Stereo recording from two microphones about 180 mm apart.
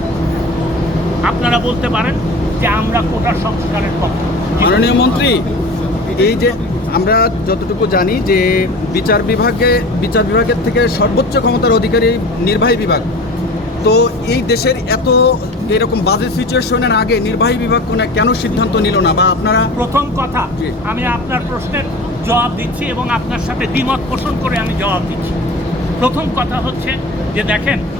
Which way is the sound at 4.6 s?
70° left (ahead or behind).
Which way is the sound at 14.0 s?
65° left (ahead or behind).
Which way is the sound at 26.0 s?
10° right (ahead or behind).